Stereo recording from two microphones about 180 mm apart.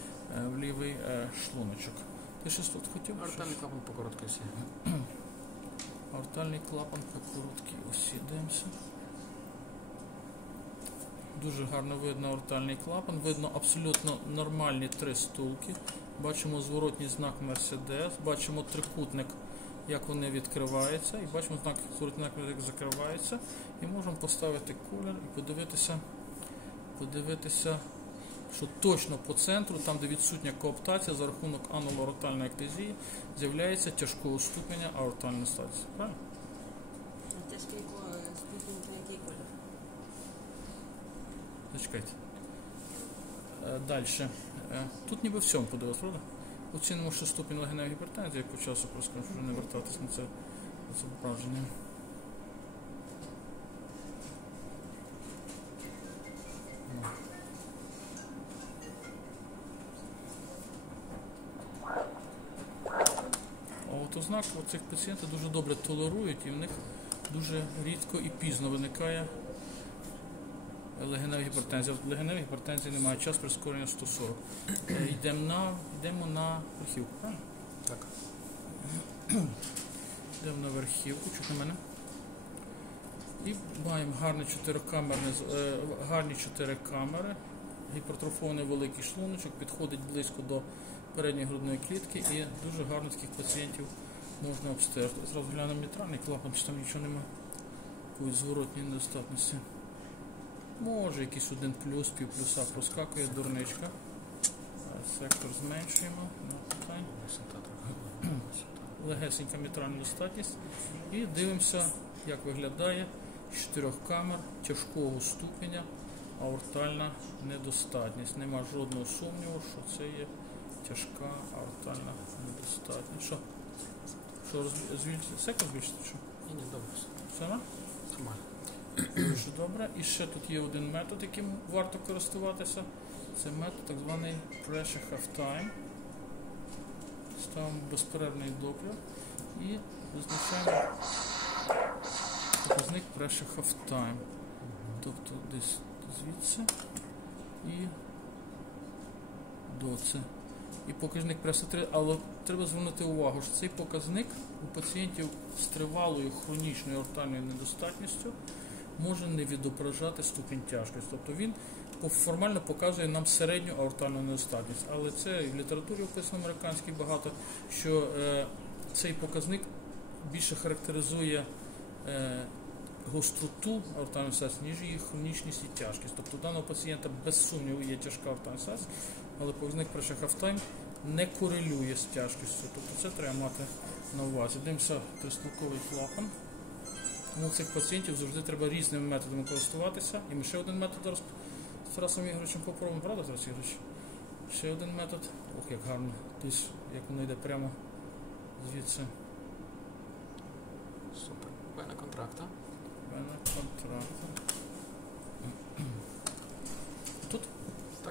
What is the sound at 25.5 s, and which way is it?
Speech, 60° left (ahead or behind).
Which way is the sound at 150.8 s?
60° left (ahead or behind).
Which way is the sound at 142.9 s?
60° left (ahead or behind).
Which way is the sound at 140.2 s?
25° right (ahead or behind).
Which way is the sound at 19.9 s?
55° left (ahead or behind).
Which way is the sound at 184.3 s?
60° left (ahead or behind).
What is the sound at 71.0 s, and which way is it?
A man's voice, 60° left (ahead or behind).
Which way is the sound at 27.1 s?
55° left (ahead or behind).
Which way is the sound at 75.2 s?
55° left (ahead or behind).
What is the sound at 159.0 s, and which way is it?
Speech, 60° left (ahead or behind).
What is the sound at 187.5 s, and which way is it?
Speech, 60° left (ahead or behind).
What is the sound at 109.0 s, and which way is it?
Speech, 60° left (ahead or behind).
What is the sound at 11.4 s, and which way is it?
Speech, 60° left (ahead or behind).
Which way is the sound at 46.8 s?
60° left (ahead or behind).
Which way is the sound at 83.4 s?
60° left (ahead or behind).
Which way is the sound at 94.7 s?
60° left (ahead or behind).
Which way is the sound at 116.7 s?
60° left (ahead or behind).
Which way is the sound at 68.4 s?
55° left (ahead or behind).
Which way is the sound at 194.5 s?
60° left (ahead or behind).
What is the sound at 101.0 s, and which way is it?
Speech, 60° left (ahead or behind).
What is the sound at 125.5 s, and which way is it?
Speech, 60° left (ahead or behind).